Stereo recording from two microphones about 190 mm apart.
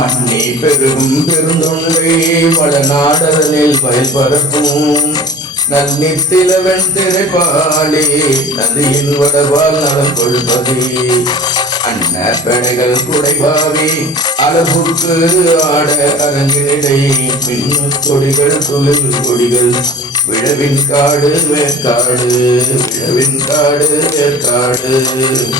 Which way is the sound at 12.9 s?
20° left (ahead or behind).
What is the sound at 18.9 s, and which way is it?
Music, 20° left (ahead or behind).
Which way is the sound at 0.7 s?
20° left (ahead or behind).